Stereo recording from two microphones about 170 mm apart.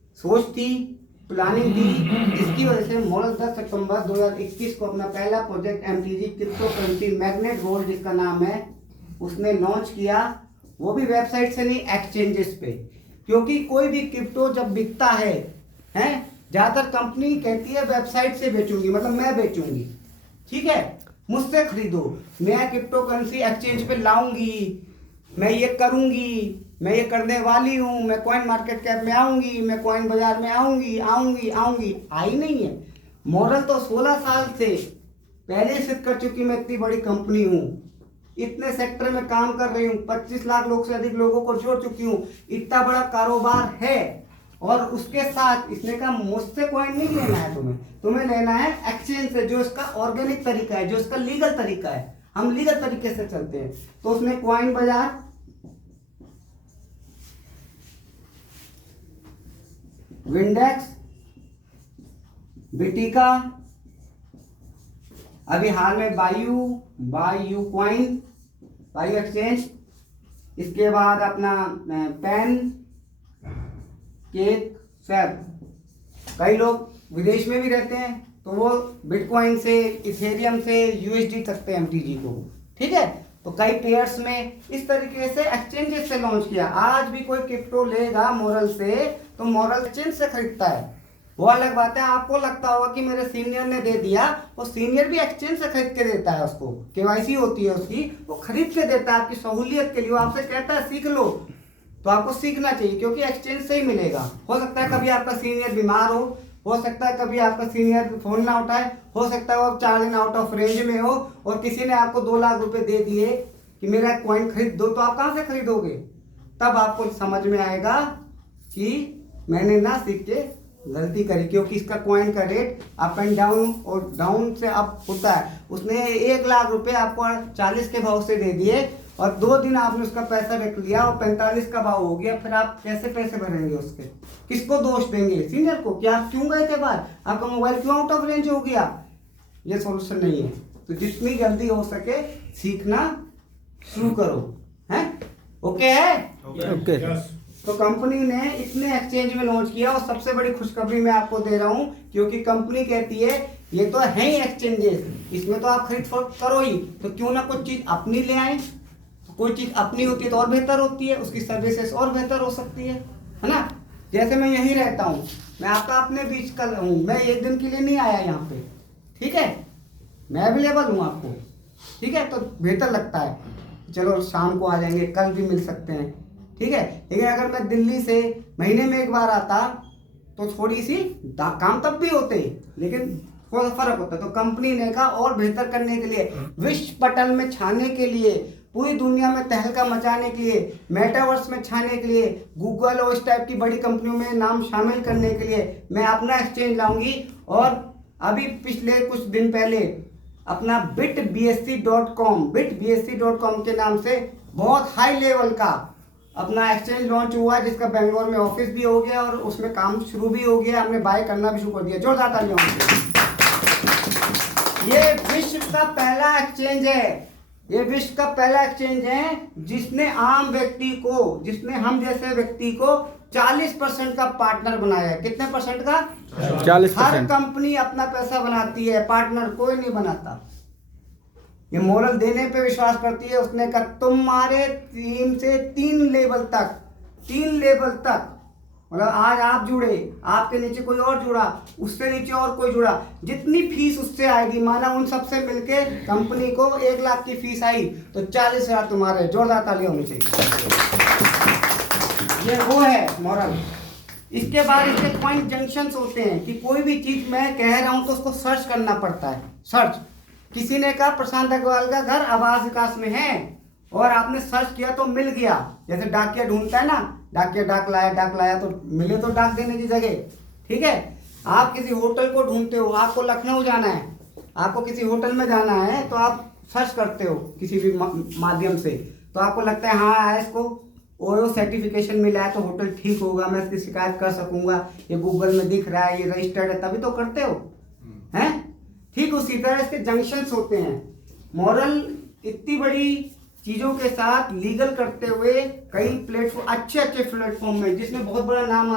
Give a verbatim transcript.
सोच थी, प्लानिंग थी, जिसकी वजह से मॉडल दस सितंबर दो हज़ार इक्कीस को अपना पहला project MTG crypto currency magnet gold जिसका नाम है उसने लॉन्च किया। वो भी वेबसाइट से नहीं, एक्सचेंजेस पे, क्योंकि कोई भी क्रिप्टो जब बिकता है हैं ज़्यादातर कंपनी कहती है वेबसाइट से बेचूंगी, मतलब मैं बेचूंगी, ठीक है, मुझसे खरीदो, मैं क्रिप्टो करेंसी एक्सचेंज पे लाऊंगी, मैं ये करूंगी, मैं ये करने वाली हूँ, मैं कॉइन मार्केट कैप में आऊंगी, मैं कॉइन बाजार में आऊंगी आऊंगी आऊंगी आई नहीं है। मॉडल तो सोलह साल से पहले सिद्ध कर चुकी मैं इतनी बड़ी कंपनी हूँ, इतने सेक्टर में काम कर रही हूँ, पच्चीस लाख लोग से अधिक लोगों को जोड़ चुकी हूँ, इतना बड़ा कारोबार है। और उसके साथ इसने कहा मुझसे कॉइन नहीं लेना है तुम्हें, तुम्हें लेना है एक्सचेंज से, जो इसका ऑर्गेनिक तरीका है, जो इसका लीगल तरीका है, हम लीगल तरीके से चलते हैं। तो उसने कॉइन बाजार, विंडेक्स, बिटिका, अभी हाल में बायू बायू कॉइन, बायू एक्सचेंज, इसके बाद अपना पेन केक स्वैप, कई लोग विदेश में भी रहते हैं तो वो बिटकॉइन से, इथेरियम से यूएसडी सकते हैं एमटीजी को, ठीक है। तो कई पेयर्स में इस तरीके से एक्सचेंजेस से लॉन्च किया। आज भी कोई क्रिप्टो लेगा मॉडल से तो मॉडल एक्सचेंज से खरीदता है, वो अलग बात है। आपको लगता होगा कि मेरे सीनियर ने दे दिया, वो सीनियर भी एक्सचेंज से खरीद के देता है, उसको केवाईसी होती है उसकी, वो खरीद के देता है आपकी सहूलियत के लिए, वो आपसे कहता है सीख लो, तो आपको सीखना चाहिए क्योंकि एक्सचेंज से ही मिलेगा। हो सकता है कभी आपका सीनियर बीमार हो हो सकता है कभी आपका सीनियर फोन ना उठाए, हो सकता है वो चार दिन आउट ऑफ रेंज में हो और किसी ने आपको दो लाख रुपए दे दिए कि मेरा कॉइन खरीद दो, तो आप कहाँ से खरीदोगे? तब आपको समझ में आएगा कि मैंने ना सीख के गलती करी, क्योंकि इसका कॉइन का रेट अप एंड डाउन और डाउन से अप होता है। उसने एक लाख रुपए आपको चालीस के भाव से दे दिए और दो दिन आपने उसका पैसा रख लिया और पैंतालीस का भाव हो गया, फिर आप कैसे पैसे भरेंगे उसके? किसको दोष देंगे? सीनियर को, कि आप क्यों गए थे बाहर, आपका मोबाइल क्यों आउट ऑफ रेंज हो गया? ये सॉल्यूशन नहीं है। तो जितनी जल्दी हो सके सीखना शुरू करो, हैं? ओके है? ओके। तो कंपनी ने इतने एक्सचेंज में लॉन्च किया और सबसे बड़ी खुशखबरी मैं आपको दे रहा हूं, क्योंकि कंपनी कहती है ये तो है ही एक्सचेंजेस, इसमें तो आप खरीद फरोख्त करो ही, तो क्यों ना कुछ चीज अपनी ले आए। तो कोई चीज अपनी होती है तो और बेहतर होती है, उसकी सर्विसेज और बेहतर हो सकती है, है ना। जैसे मैं यहीं रहता हूँ, मैं आपका अपने बीच का हूँ, मैं एक दिन के लिए नहीं आया यहाँ पे, ठीक है, मैं अवेलेबल हूँ आपको, ठीक है, तो बेहतर लगता है चलो शाम को आ जाएंगे, कल भी मिल सकते हैं, ठीक है। लेकिन अगर मैं दिल्ली से महीने में एक बार आता तो थोड़ी सी काम तब भी होते, लेकिन थोड़ा फर्क होता है। तो कंपनी ने कहा और बेहतर करने के लिए, विश्व पटल में छाने के लिए, पूरी दुनिया में तहलका मचाने के लिए, मेटावर्स में छाने के लिए, गूगल और इस टाइप की बड़ी कंपनियों में नाम शामिल करने के लिए मैं अपना एक्सचेंज लाऊंगी। और अभी पिछले कुछ दिन पहले अपना bit B S C dot com bit B S C dot com के नाम से बहुत हाई लेवल का अपना एक्सचेंज लॉन्च हुआ है, जिसका बेंगलोर में ऑफिस भी हो गया और उसमें काम शुरू भी हो गया, हमने बाय करना भी शुरू कर दिया। जोरदार तालियां। ये विश्व का पहला एक्सचेंज है, ये विश्व का पहला एक्सचेंज है जिसने आम व्यक्ति को, जिसने हम जैसे व्यक्ति को चालीस परसेंट का पार्टनर बनाया है। कितने परसेंट का? चालीस परसेंट। हर कंपनी अपना पैसा बनाती है, पार्टनर कोई नहीं बनाता। ये मॉडल देने पे विश्वास करती है। उसने कहा तुम्हारे टीम से तीन लेवल तक तीन लेवल तक मतलब आज आप जुड़े, आपके नीचे कोई और जुड़ा, उससे नीचे और कोई जुड़ा, जितनी फीस उससे आएगी, माना उन सबसे मिलके कंपनी को एक लाख की फीस आई तो चालीस हजार तुम्हारे। जोरदार तालियां होनी चाहिए। ये वो है मॉडल। इसके बाद इसके पॉइंट जंक्शंस होते हैं कि कोई भी चीज मैं कह रहा हूं तो उसको सर्च करना पड़ता है। सर्च, किसी ने कहा प्रशांत अग्रवाल का घर आवास विकास में है और आपने सर्च किया तो मिल गया, जैसे डाकिया ढूंढता है ना, डाकिया डाक लाया डाक लाया तो मिले तो डाक देने की जगह, ठीक है। आप किसी होटल को ढूंढते हो, आपको लखनऊ जाना है, आपको किसी होटल में जाना है तो आप सर्च करते हो किसी भी माध्यम से, तो आपको लगता है हाँ आया इसको ओयो सर्टिफिकेशन मिला है तो होटल ठीक होगा, मैं इसकी शिकायत कर सकूंगा, ये गूगल में दिख रहा है, ये रजिस्टर्ड है, तभी तो करते हो, हैं। ठीक उसी तरह इसके जंक्शंस होते हैं। मॉडल इतनी बड़ी चीजों के साथ लीगल करते हुए कई प्लेटफॉर्म, अच्छे अच्छे प्लेटफॉर्म में जिसमें बहुत बड़ा नाम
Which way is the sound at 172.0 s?
25° left (ahead or behind).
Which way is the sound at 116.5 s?
20° left (ahead or behind).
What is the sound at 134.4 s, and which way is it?
Speech, 20° left (ahead or behind).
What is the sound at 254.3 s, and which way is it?
Speech, 15° left (ahead or behind).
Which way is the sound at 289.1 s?
10° left (ahead or behind).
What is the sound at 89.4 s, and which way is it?
Speech, 15° left (ahead or behind).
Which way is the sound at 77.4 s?
15° left (ahead or behind).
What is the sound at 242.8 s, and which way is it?
A man's voice, 10° left (ahead or behind).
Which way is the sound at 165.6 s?
20° left (ahead or behind).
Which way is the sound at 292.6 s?
10° left (ahead or behind).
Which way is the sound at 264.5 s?
10° left (ahead or behind).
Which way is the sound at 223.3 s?
20° left (ahead or behind).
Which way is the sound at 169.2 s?
20° left (ahead or behind).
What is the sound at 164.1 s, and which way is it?
Speech, 45° left (ahead or behind).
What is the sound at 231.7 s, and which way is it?
A man's voice, 15° left (ahead or behind).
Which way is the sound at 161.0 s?
25° left (ahead or behind).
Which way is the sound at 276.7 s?
20° left (ahead or behind).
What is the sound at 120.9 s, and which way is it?
Speech, 20° left (ahead or behind).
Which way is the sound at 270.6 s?
10° left (ahead or behind).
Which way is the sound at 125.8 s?
20° left (ahead or behind).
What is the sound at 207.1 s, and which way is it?
A woman's voice, 20° left (ahead or behind).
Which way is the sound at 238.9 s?
15° left (ahead or behind).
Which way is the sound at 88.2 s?
10° left (ahead or behind).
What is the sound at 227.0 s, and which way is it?
A woman's voice, 15° left (ahead or behind).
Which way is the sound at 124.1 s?
20° left (ahead or behind).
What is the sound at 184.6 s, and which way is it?
Speech, 20° left (ahead or behind).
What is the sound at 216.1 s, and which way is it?
Speech, 20° left (ahead or behind).